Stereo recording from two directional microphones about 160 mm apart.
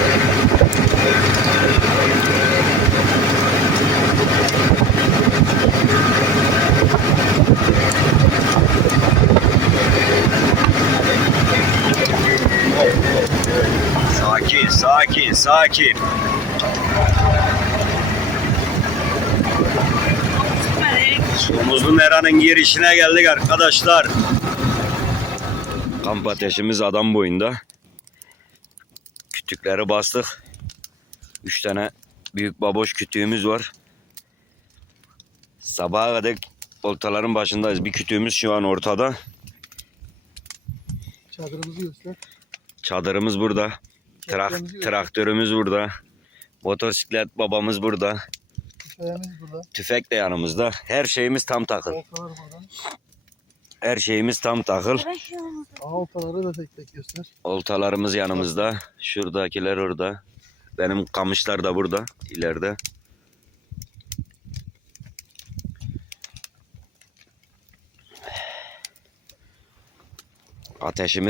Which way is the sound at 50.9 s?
15° right (ahead or behind).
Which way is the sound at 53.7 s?
15° right (ahead or behind).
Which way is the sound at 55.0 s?
30° right (ahead or behind).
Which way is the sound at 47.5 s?
15° right (ahead or behind).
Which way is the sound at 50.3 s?
40° right (ahead or behind).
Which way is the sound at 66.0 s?
70° right (ahead or behind).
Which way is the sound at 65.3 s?
10° right (ahead or behind).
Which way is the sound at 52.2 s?
25° right (ahead or behind).